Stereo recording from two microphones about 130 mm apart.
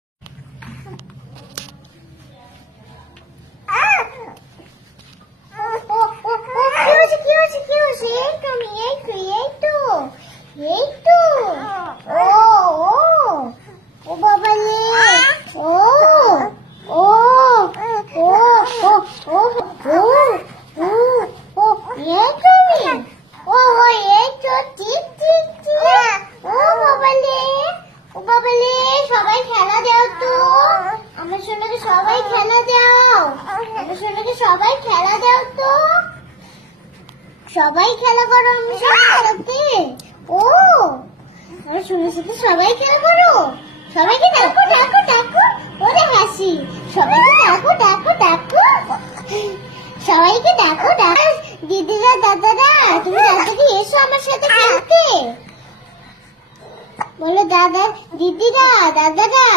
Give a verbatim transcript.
সবাই খেলা দাও, আমার সোনাকে সবাই খেলা দাও তো, সবাই খেলা করো আমার সোনার সাথে। ও আমার সোনার সাথে সবাই খেলা করো, সবাইকে ডাকো ডাকো ডাকো, ওরে হাসি, সবাইকে ডাকো ডাকো ডাকো, সবাইকে ডাকো ডাকো। দিদিরা দাদারা তুমি তাড়াতাড়ি এসো আমার সাথে খেলতে, বলো দাদা দিদিরা দাদারা।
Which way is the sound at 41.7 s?
45° left (ahead or behind).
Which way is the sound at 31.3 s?
40° left (ahead or behind).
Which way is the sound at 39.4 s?
35° left (ahead or behind).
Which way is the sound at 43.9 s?
50° left (ahead or behind).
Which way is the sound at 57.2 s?
35° left (ahead or behind).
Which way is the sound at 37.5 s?
40° left (ahead or behind).